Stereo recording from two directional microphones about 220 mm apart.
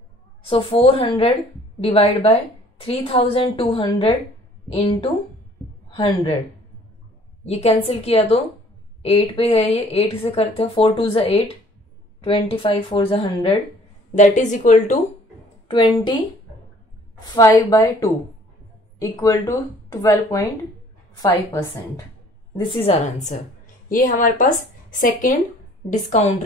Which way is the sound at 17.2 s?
15° left (ahead or behind).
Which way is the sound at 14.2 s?
35° left (ahead or behind).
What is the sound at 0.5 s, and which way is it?
A woman's voice, 25° left (ahead or behind).